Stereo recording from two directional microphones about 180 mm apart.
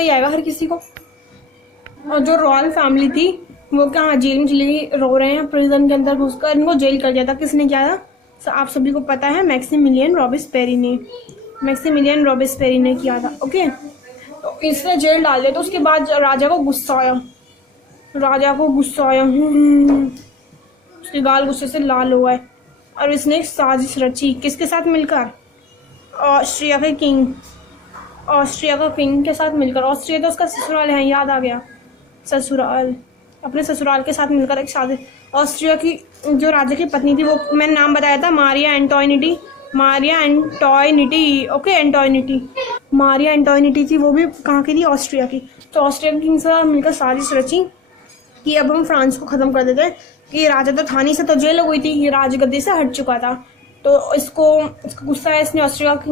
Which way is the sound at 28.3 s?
40° left (ahead or behind).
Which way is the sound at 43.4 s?
50° left (ahead or behind).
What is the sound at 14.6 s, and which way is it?
A woman's voice, 20° left (ahead or behind).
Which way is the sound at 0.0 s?
30° left (ahead or behind).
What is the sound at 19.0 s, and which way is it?
A woman's voice, 35° left (ahead or behind).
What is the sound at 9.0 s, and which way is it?
A woman's voice, 40° left (ahead or behind).